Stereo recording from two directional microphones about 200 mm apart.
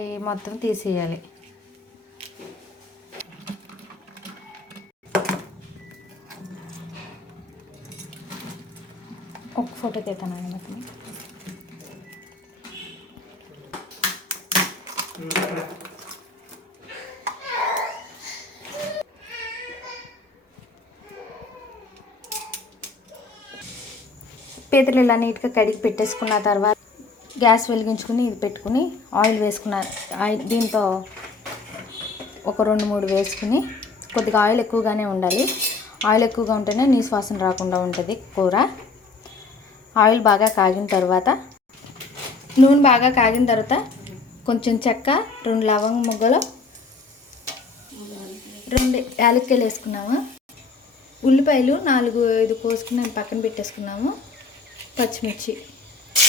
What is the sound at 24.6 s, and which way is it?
A woman's voice, 10° left (ahead or behind).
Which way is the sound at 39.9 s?
20° left (ahead or behind).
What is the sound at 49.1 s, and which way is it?
Speech, 45° left (ahead or behind).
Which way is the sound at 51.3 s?
40° left (ahead or behind).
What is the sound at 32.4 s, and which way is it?
A woman's voice, 10° left (ahead or behind).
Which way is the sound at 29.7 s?
Centre (ahead or behind).